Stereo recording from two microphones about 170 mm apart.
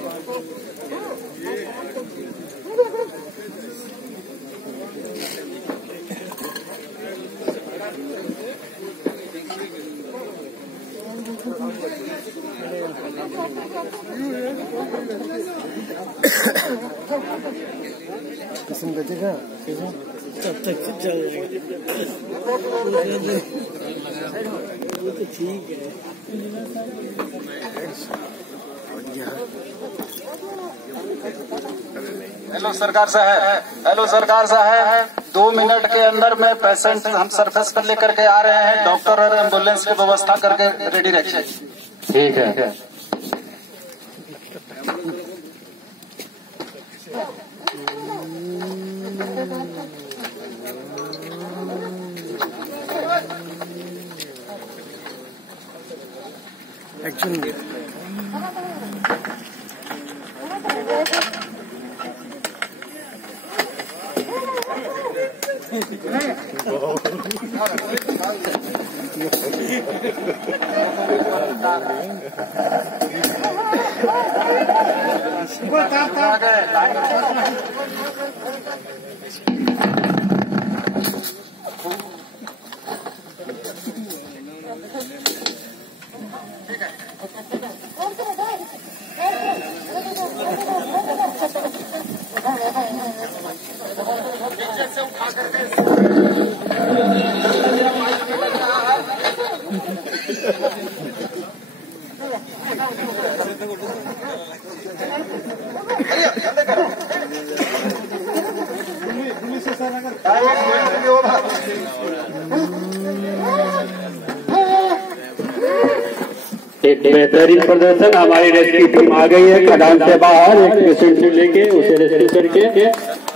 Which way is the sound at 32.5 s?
25° right (ahead or behind).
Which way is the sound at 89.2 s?
25° right (ahead or behind).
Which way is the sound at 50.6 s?
90° right.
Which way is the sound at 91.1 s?
25° right (ahead or behind).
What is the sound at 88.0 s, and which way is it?
Speech, 25° right (ahead or behind).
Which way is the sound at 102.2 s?
30° right (ahead or behind).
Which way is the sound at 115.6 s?
5° left (ahead or behind).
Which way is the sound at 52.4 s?
25° right (ahead or behind).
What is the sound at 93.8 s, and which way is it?
Chatter, 30° right (ahead or behind).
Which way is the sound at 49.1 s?
20° right (ahead or behind).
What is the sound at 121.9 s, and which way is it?
Speech, 5° left (ahead or behind).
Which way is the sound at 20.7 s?
50° right (ahead or behind).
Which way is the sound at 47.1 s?
20° right (ahead or behind).